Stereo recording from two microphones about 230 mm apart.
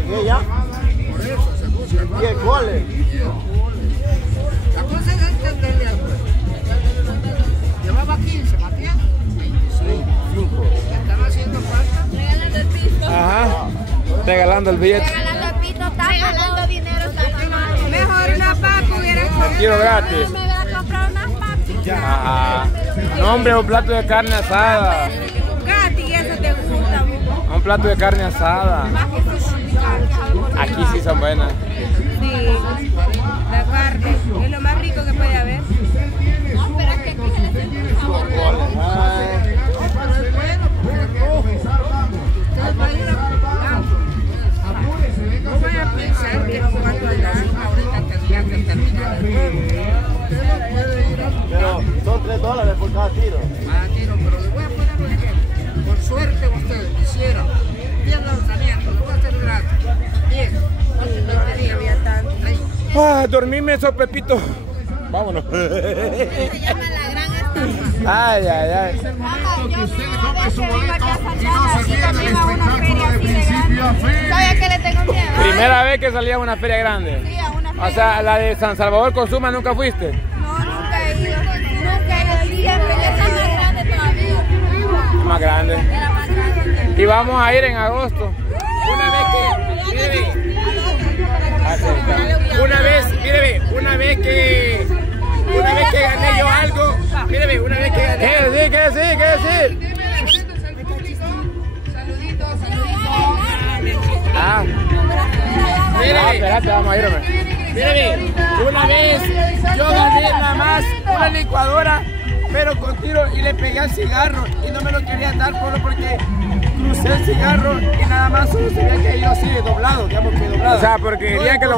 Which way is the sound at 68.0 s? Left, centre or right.
Centre.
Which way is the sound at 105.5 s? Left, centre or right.
Right.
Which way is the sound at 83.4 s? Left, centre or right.
Right.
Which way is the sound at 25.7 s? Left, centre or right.
Left.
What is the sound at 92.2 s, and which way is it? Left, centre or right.
Speech, right.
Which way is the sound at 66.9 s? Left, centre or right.
Right.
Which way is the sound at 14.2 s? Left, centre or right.
Right.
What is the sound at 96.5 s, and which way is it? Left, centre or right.
Speech, right.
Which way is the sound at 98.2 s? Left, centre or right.
Right.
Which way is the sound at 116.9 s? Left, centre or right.
Centre.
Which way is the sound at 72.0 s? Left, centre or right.
Centre.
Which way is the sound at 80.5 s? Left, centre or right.
Centre.